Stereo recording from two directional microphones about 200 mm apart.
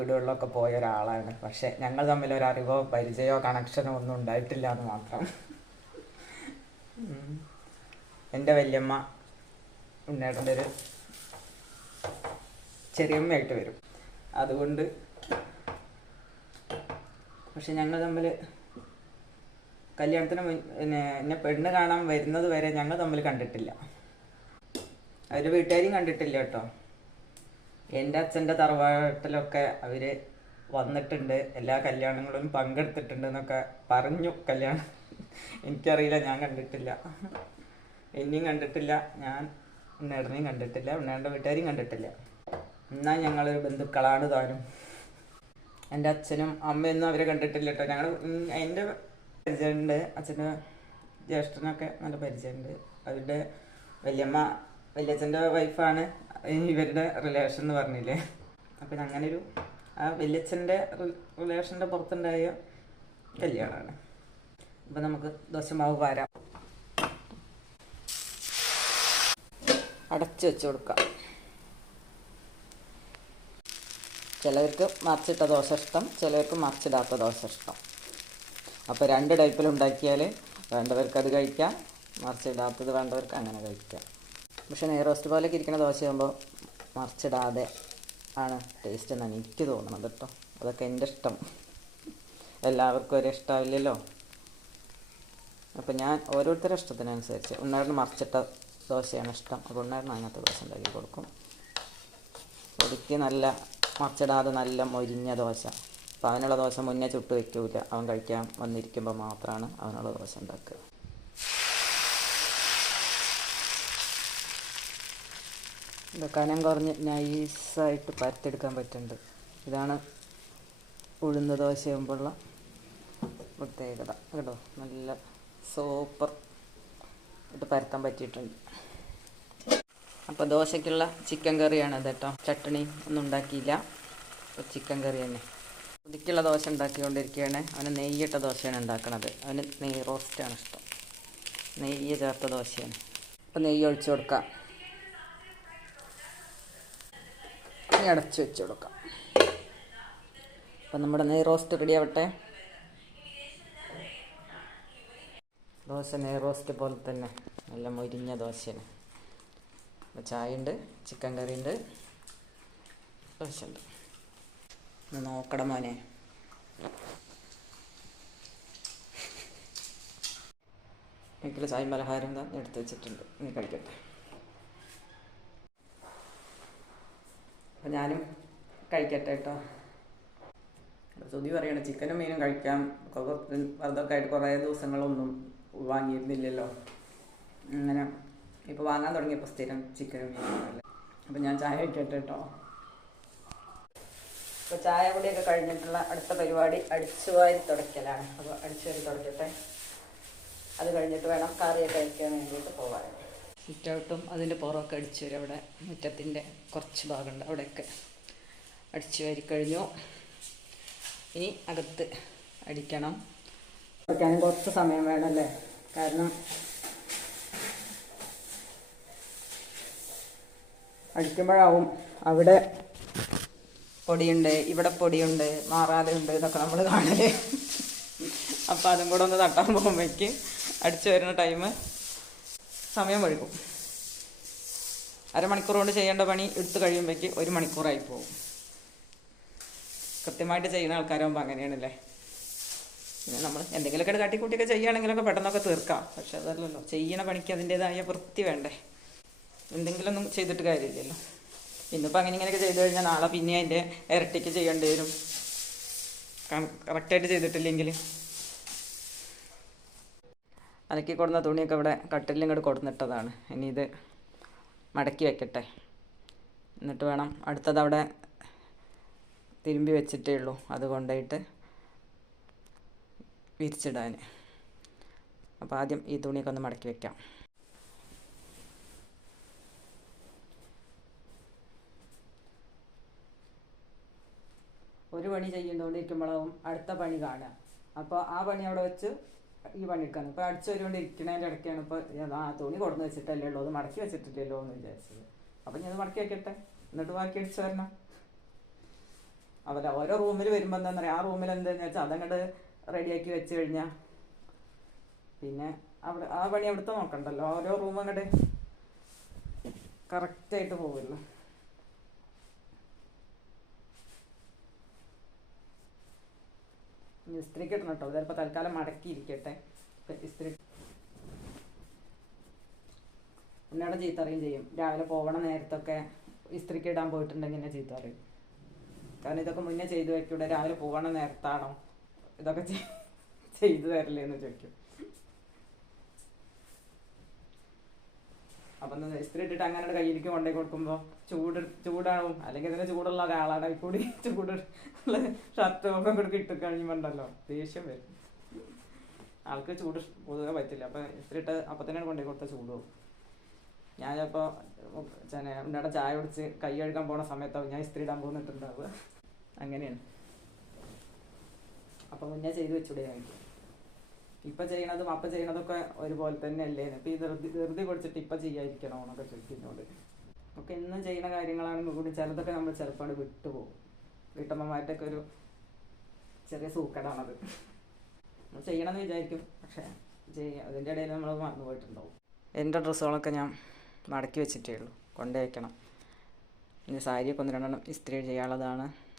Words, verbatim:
വീടുകളിലൊക്കെ പോയ ഒരാളാണ്. പക്ഷെ ഞങ്ങൾ തമ്മിൽ ഒരു അറിവോ പരിചയമോ കണക്ഷനോ ഒന്നും ഉണ്ടായിട്ടില്ല എന്ന് മാത്രം. എൻ്റെ വല്യമ്മ ഉണ്ണേട്ടൻ്റെ ഒരു ചെറിയമ്മയായിട്ട് വരും. അതുകൊണ്ട് പക്ഷെ ഞങ്ങൾ തമ്മിൽ കല്യാണത്തിന് പിന്നെ എന്നെ പെണ്ണ് കാണാൻ വരുന്നത് വരെ ഞങ്ങൾ തമ്മിൽ കണ്ടിട്ടില്ല. അവർ വീട്ടുകാരും കണ്ടിട്ടില്ല കേട്ടോ. എൻ്റെ അച്ഛൻ്റെ തറവാട്ടിലൊക്കെ അവർ വന്നിട്ടുണ്ട്, എല്ലാ കല്യാണങ്ങളിലും പങ്കെടുത്തിട്ടുണ്ട് എന്നൊക്കെ പറഞ്ഞു. കല്യാണം എനിക്കറിയില്ല, ഞാൻ കണ്ടിട്ടില്ല. എന്നെയും കണ്ടിട്ടില്ല, ഞാൻ ഉണ്ണേട്ടനെയും കണ്ടിട്ടില്ല, ഉണ്ണേട്ടൻ്റെ വീട്ടുകാരെയും കണ്ടിട്ടില്ല. എന്നാൽ ഞങ്ങളൊരു ബന്ധുക്കളാണ് താനും. എൻ്റെ അച്ഛനും അമ്മയൊന്നും അവരെ കണ്ടിട്ടില്ല കേട്ടോ. ഞങ്ങൾ എൻ്റെ പരിചയമുണ്ട്, അച്ഛൻ്റെ ജ്യേഷ്ഠനൊക്കെ നല്ല പരിചയമുണ്ട്. അവരുടെ വല്യമ്മ വല്യച്ഛൻ്റെ വൈഫാണ് ഇവരുടെ റിലേഷൻ എന്ന് പറഞ്ഞില്ലേ. അപ്പം അങ്ങനൊരു ആ വല്യച്ഛൻ്റെ റിലേഷൻ്റെ പുറത്തുണ്ടായ കല്യാണമാണ്. അപ്പം നമുക്ക് ദോശമാവ് പാരാം. അടച്ചു വെച്ച് കൊടുക്കാം. ചിലവർക്ക് മറിച്ചിട്ട ദോശ ഇഷ്ടം, ചിലവർക്ക് മറിച്ചിടാത്ത ദോശ ഇഷ്ടം. അപ്പോൾ രണ്ട് ടൈപ്പിലുണ്ടാക്കിയാൽ വേണ്ടവർക്ക് അത് കഴിക്കാം, മറിച്ചിടാത്തത് വേണ്ടവർക്ക് അങ്ങനെ കഴിക്കാം. പക്ഷേ നെയ് റോസ്റ്റ് പോലെയൊക്കെ ഇരിക്കുന്ന ദോശയാകുമ്പോൾ മറിച്ചിടാതെ ആണ് ടേസ്റ്റ് എന്നാണ് എനിക്ക് തോന്നുന്നത് കേട്ടോ. അതൊക്കെ എൻ്റെ ഇഷ്ടം, എല്ലാവർക്കും ഒരേ ഇഷ്ടമില്ലല്ലോ. അപ്പോൾ ഞാൻ ഓരോരുത്തരുടെ ഇഷ്ടത്തിനനുസരിച്ച് ഉണ്ണേട്ടന് മറിച്ചിട്ട ദോശയാണ് ഇഷ്ടം. അപ്പോൾ ഉണ്ണേട്ടന് അങ്ങനത്തെ ദോശ ഉണ്ടാക്കി കൊടുക്കും. പൊടിക്ക് നല്ല മറിച്ചിടാതെ നല്ല മൊരിഞ്ഞ ദോശ. അപ്പോൾ അവനുള്ള ദോശ മുന്നേ ചുട്ട് വയ്ക്കില്ല, അവൻ കഴിക്കാൻ വന്നിരിക്കുമ്പോൾ മാത്രമാണ് അവനുള്ള ദോശ ഉണ്ടാക്കുക. ഇത് കനം കുറഞ്ഞ് നൈസായിട്ട് പരത്തെടുക്കാൻ പറ്റുന്നുണ്ട്. ഇതാണ് ഉഴുന്ന ദോശയാകുമ്പോഴുള്ള പ്രത്യേകത കേട്ടോ. നല്ല സൂപ്പർ ഇത് പരത്താൻ പറ്റിയിട്ടുണ്ട്. അപ്പോൾ ദോശയ്ക്കുള്ള ചിക്കൻ കറിയാണ് ഇത് കേട്ടോ. ചട്ടണി ഒന്നും ഉണ്ടാക്കിയില്ല, ചിക്കൻ കറി തന്നെ. ഉദിക്കുള്ള ദോശ ഉണ്ടാക്കിക്കൊണ്ടിരിക്കുകയാണ്. അവന് നെയ്യിട്ട ദോശയാണ് ഉണ്ടാക്കണത്. അവന് നെയ്യ് റോസ്റ്റാണ് ഇഷ്ടം, നെയ്യ് ചേർത്ത ദോശയാണ്. അപ്പോൾ നെയ്യ് ഒഴിച്ചു കൊടുക്കാം, ഇനി അടച്ചു വെച്ച് കൊടുക്കാം. അപ്പം നമ്മുടെ നെയ്യ് റോസ്റ്റ് റെഡി ആവട്ടെ. ദോശ നെയ്യ് റോസ്റ്റ് പോലെ തന്നെ നല്ല മൊരിഞ്ഞ ദോശയാണ്. ചായ ഉണ്ട്, ചിക്കൻ കറി ഉണ്ട്, ദോശ ഉണ്ട്. നോക്കട മോനെ. എനിക്കുള്ള ചായ പലഹാരം എന്താ എടുത്ത് വെച്ചിട്ടുണ്ട്, നീ കഴിക്കട്ടെ. അപ്പം ഞാനും കഴിക്കട്ടെ കേട്ടോ. സുധി പറയണം ചിക്കനും മീനും കഴിക്കാം, അതൊക്കെ ആയിട്ട് കുറേ ദിവസങ്ങളൊന്നും വാങ്ങിയിരുന്നില്ലല്ലോ. അങ്ങനെ ഇപ്പോൾ വാങ്ങാൻ തുടങ്ങിയപ്പോൾ സ്ഥിരം ചിക്കനും മീനും. അപ്പം ഞാൻ ചായ കഴിക്കട്ടെ കേട്ടോ. അപ്പോൾ ചായ പൊടിയൊക്കെ കഴിഞ്ഞിട്ടുള്ള അടുത്ത പരിപാടി അടിച്ചു വാരി തുടയ്ക്കലാണ്. അപ്പോൾ അടിച്ചു വാരി തുടയ്ക്കട്ടെ. അത് കഴിഞ്ഞിട്ട് വേണം കറിയൊക്കെ കഴിക്കാൻ വേണ്ടിയിട്ട് പോകാൻ. സിറ്റൗട്ടും അതിൻ്റെ പുറമൊക്കെ അടിച്ചു വരും. അവിടെ മുറ്റത്തിൻ്റെ കുറച്ച് ഭാഗമുണ്ട്, അവിടെയൊക്കെ അടിച്ചു വാരിക്കഴിഞ്ഞു. ഇനി അകത്ത് അടിക്കണം. അടിക്കാനും കുറച്ച് സമയം വേണമല്ലേ, കാരണം അടിക്കുമ്പോഴാവും അവിടെ പൊടിയുണ്ട്, ഇവിടെ പൊടിയുണ്ട്, മാറാതെ ഉണ്ട് ഇതൊക്കെ നമ്മൾ കാണല്. അപ്പോൾ അതും കൂടെ ഒന്ന് തട്ടാൻ പോകുമ്പോഴേക്ക് അടിച്ചു വരുന്ന ടൈം സമയം ഒഴുകും. അരമണിക്കൂർ കൊണ്ട് ചെയ്യേണ്ട പണി എടുത്ത് കഴിയുമ്പോഴേക്ക് ഒരു മണിക്കൂറായി പോകും. കൃത്യമായിട്ട് ചെയ്യുന്ന ആൾക്കാരാകുമ്പോൾ അങ്ങനെയാണല്ലേ. പിന്നെ നമ്മൾ എന്തെങ്കിലുമൊക്കെ കാട്ടിക്കൂട്ടിയൊക്കെ ചെയ്യുകയാണെങ്കിലൊക്കെ പെട്ടെന്നൊക്കെ തീർക്കാം. പക്ഷെ അതല്ലല്ലോ, ചെയ്യണ പണിക്ക് അതിൻ്റേതായ വൃത്തി വേണ്ടേ. എന്തെങ്കിലുമൊന്നും ചെയ്തിട്ട് കാര്യമില്ലല്ലോ. ഇന്നിപ്പോൾ അങ്ങനെ ഇങ്ങനെയൊക്കെ ചെയ്ത് കഴിഞ്ഞാൽ നാളെ പിന്നെ അതിൻ്റെ ഇരട്ടിക്ക് ചെയ്യേണ്ടി വരും, കറക്റ്റായിട്ട് ചെയ്തിട്ടില്ലെങ്കിൽ. അലക്കി കൊടുന്ന തുണിയൊക്കെ ഇവിടെ കട്ടിലിൽ ഇങ്ങോട്ട് കൊടുന്നിട്ടതാണ്. ഇനി ഇത് മടക്കി വെക്കട്ടെ, എന്നിട്ട് വേണം അടുത്തത്. അവിടെ തിരുമ്പി വെച്ചിട്ടേ ഉള്ളൂ, അത് കൊണ്ടുപോയിട്ട് വിരിച്ചിടാൻ. അപ്പോൾ ആദ്യം ഈ തുണിയൊക്കെ ഒന്ന് മടക്കി വെക്കാം. ഒരു പണി ചെയ്യുന്നതുകൊണ്ടിരിക്കുമ്പോഴാവും അടുത്ത പണി കാണുക. അപ്പോൾ ആ പണി അവിടെ വെച്ച് ഈ പണി എടുക്കണം. ഇപ്പോൾ അടിച്ചു വരുകൊണ്ട് ഇരിക്കണതിൻ്റെ ഇടയ്ക്കാണ് ഇപ്പോൾ ആ തുണി കൊടുന്ന് വെച്ചിട്ടല്ലേ ഉള്ളൂ, അത് മടക്കി വെച്ചിട്ടില്ലല്ലോ എന്ന് വിചാരിച്ചത്. അപ്പം ഞാൻ മടക്കി വെക്കട്ടെ, എന്നിട്ട് ബാക്കി അടിച്ചു വരണം. അവല്ല ഓരോ റൂമിൽ വരുമ്പോൾ എന്താണെന്ന് പറയുക, ആ റൂമിൽ എന്താണെന്ന് വെച്ചാൽ അതങ്ങോട്ട് റെഡിയാക്കി വെച്ച് കഴിഞ്ഞാൽ പിന്നെ അവിടെ ആ പണി അവിടുത്തെ നോക്കണ്ടല്ലോ. ഓരോ റൂം അങ്ങോട്ട് കറക്റ്റായിട്ട് പോകുമല്ലോ. ഇസ്ത്രീക്ക് ഇടണം കേട്ടോ, ചിലപ്പോൾ തൽക്കാലം മടക്കിയിരിക്കട്ടെ. ഇസ്ത്രീ ഉന്നയുടെ ചീത്ത അറിയും ചെയ്യും. രാവിലെ പോകണ നേരത്തൊക്കെ ഇസ്ത്രീക്ക് ഇടാൻ പോയിട്ടുണ്ടെങ്കിൽ എന്നെ ചീത്ത അറിയും. കാരണം ഇതൊക്കെ മുന്നേ ചെയ്തു വയ്ക്കൂടെ, രാവിലെ പോകണ നേരത്താണോ ഇതൊക്കെ ചെയ്തു തരില്ലേ എന്ന് ചോദിക്കും. അപ്പം ഇസ്ത്രീ ഇട്ടിട്ട് അങ്ങനെ കയ്യിലേക്ക് കൊണ്ടേ കൊടുക്കുമ്പോൾ ചൂട് ചൂടാവും. അല്ലെങ്കിൽ തന്നെ ചൂടുള്ള ഒരാളാണ് കൂടി ചൂട് ഉള്ള ഷർട്ട് ഒക്കെ കൂടെ കിട്ടി കഴിയുമ്പോണ്ടല്ലോ ദേഷ്യം വരും. ആൾക്ക് ചൂട് പൊതുവെ പറ്റില്ല. അപ്പം ഇസ്ത്രീ ഇട്ട് അപ്പം തന്നെ കൊണ്ടേ കൊടുത്ത ചൂട് പോകും. ഞാൻ ചിലപ്പോൾ ഉണ്ടയുടെ ചായ കുടിച്ച് കൈ കഴുകാൻ പോണ സമയത്താവും ഞാൻ ഇസ്ത്രീ ഇടാൻ പോകുന്നിട്ടുണ്ടാവുക. അങ്ങനെയാണ്. അപ്പം മുന്നേ ചെയ്ത് വെച്ചൂടെ എനിക്ക്. ഇപ്പം ചെയ്യണതും അപ്പം ചെയ്യണതൊക്കെ ഒരുപോലെ തന്നെ അല്ലേ. ഇപ്പം ഈ ധൃതി ധൃതി പൊടിച്ചിട്ട് ഇപ്പം ചെയ്യാതിരിക്കണോ എന്നൊക്കെ ചോദിക്കുന്നോട്. ഒക്കെ എന്നും ചെയ്യുന്ന കാര്യങ്ങളാണെങ്കിൽ കൂടി ചിലതൊക്കെ നമ്മൾ ചിലപ്പോൾ വിട്ടുപോകും. വീട്ടമ്മമാരുടെയൊക്കെ ഒരു ചെറിയ സൂക്കടാണത്. നമ്മൾ ചെയ്യണമെന്ന് വിചാരിക്കും, പക്ഷേ ചെയ്യാം അതിൻ്റെ ഇടയിൽ നമ്മൾ മറന്നു പോയിട്ടുണ്ടാവും. എൻ്റെ ഡ്രസ്സുകളൊക്കെ ഞാൻ മടക്കി വെച്ചിട്ടേ ഉള്ളൂ, കൊണ്ടു വയ്ക്കണം. ഇനി സാരിയൊക്കെ ഒന്ന് രണ്ടെണ്ണം ഇസ്ത്രീ ചെയ്യാനുള്ളതാണ്.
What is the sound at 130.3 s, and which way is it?
Speech, centre (ahead or behind).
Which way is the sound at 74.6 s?
25° right (ahead or behind).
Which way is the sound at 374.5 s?
5° left (ahead or behind).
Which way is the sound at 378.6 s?
5° left (ahead or behind).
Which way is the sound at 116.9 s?
15° right (ahead or behind).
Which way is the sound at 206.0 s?
Centre (ahead or behind).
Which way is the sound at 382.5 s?
Centre (ahead or behind).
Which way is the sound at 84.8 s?
20° right (ahead or behind).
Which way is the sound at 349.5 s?
10° left (ahead or behind).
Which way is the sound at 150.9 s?
25° right (ahead or behind).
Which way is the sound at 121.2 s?
15° right (ahead or behind).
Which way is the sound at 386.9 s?
5° left (ahead or behind).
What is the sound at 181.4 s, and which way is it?
Speech, 5° left (ahead or behind).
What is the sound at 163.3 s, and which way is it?
Speech, centre (ahead or behind).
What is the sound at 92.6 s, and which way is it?
Speech, 20° right (ahead or behind).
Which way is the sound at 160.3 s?
Centre (ahead or behind).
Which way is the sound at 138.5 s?
10° right (ahead or behind).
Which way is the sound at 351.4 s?
5° left (ahead or behind).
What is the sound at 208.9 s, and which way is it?
A man's voice, 5° left (ahead or behind).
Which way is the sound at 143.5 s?
15° right (ahead or behind).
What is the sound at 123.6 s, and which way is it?
Speech, 20° right (ahead or behind).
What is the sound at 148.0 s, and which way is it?
Speech, 20° right (ahead or behind).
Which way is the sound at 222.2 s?
Centre (ahead or behind).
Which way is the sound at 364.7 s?
10° left (ahead or behind).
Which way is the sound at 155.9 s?
10° right (ahead or behind).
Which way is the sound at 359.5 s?
10° right (ahead or behind).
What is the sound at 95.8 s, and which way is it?
Speech, 25° right (ahead or behind).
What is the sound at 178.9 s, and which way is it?
Speech, 5° left (ahead or behind).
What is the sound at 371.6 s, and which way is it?
Speech, 10° left (ahead or behind).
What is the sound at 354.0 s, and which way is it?
Speech, 5° left (ahead or behind).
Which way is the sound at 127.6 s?
20° right (ahead or behind).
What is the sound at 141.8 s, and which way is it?
Speech, centre (ahead or behind).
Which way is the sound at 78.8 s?
25° right (ahead or behind).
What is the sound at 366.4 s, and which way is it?
Speech, 10° left (ahead or behind).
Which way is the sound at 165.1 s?
5° right (ahead or behind).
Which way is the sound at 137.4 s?
Centre (ahead or behind).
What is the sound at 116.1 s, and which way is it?
Speech, 5° right (ahead or behind).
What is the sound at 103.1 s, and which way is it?
Speech, 20° right (ahead or behind).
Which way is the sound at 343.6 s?
5° left (ahead or behind).